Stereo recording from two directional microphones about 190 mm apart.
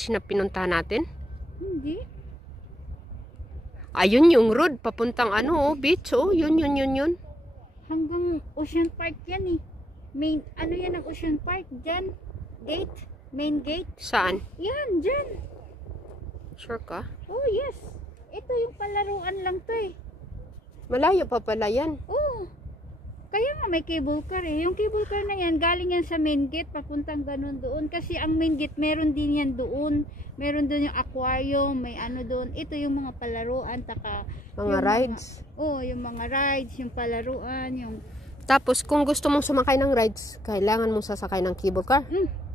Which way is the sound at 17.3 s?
50° left (ahead or behind).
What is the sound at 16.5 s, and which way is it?
A woman's voice, centre (ahead or behind).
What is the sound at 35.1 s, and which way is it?
Speech, 45° left (ahead or behind).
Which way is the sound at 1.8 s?
50° left (ahead or behind).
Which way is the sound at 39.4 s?
15° left (ahead or behind).